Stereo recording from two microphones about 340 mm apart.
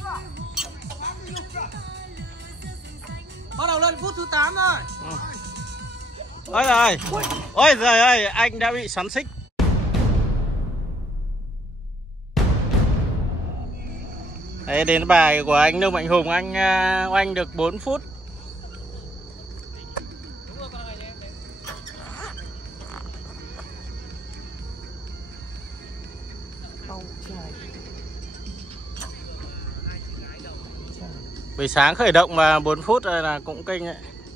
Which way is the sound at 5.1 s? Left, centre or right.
Right.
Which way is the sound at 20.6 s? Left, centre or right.
Centre.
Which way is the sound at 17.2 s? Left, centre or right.
Centre.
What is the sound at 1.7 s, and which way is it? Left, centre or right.
Music, right.